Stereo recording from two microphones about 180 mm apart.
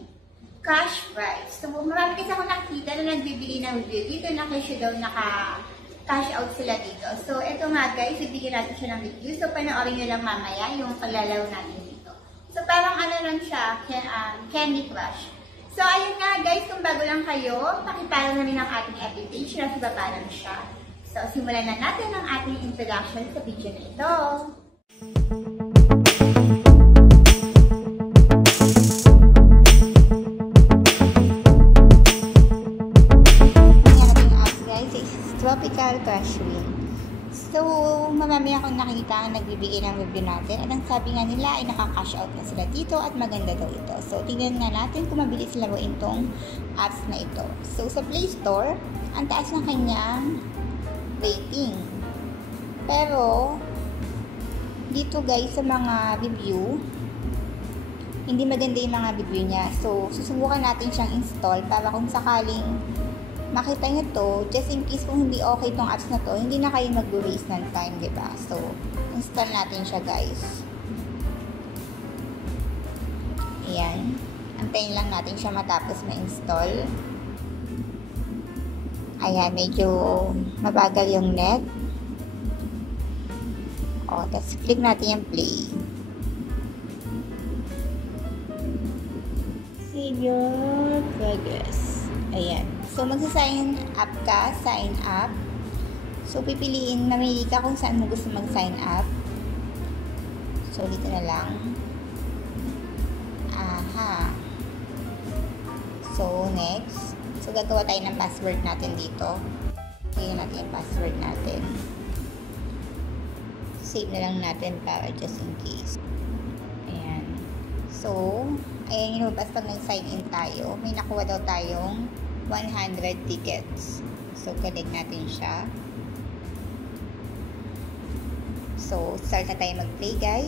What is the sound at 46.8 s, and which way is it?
A woman's voice, 25° right (ahead or behind).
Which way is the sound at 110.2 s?
25° right (ahead or behind).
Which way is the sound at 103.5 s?
30° right (ahead or behind).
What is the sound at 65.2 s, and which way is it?
A woman's voice, 25° right (ahead or behind).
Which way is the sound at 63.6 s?
25° right (ahead or behind).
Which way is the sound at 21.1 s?
5° right (ahead or behind).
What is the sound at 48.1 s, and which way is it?
A woman's voice, 25° right (ahead or behind).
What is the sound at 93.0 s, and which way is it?
A woman's voice, 30° right (ahead or behind).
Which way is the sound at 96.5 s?
30° right (ahead or behind).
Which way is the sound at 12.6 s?
5° right (ahead or behind).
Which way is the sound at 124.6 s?
35° right (ahead or behind).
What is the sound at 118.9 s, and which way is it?
A woman's voice, 25° right (ahead or behind).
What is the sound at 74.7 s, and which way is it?
A woman's voice, 25° right (ahead or behind).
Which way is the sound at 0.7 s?
5° right (ahead or behind).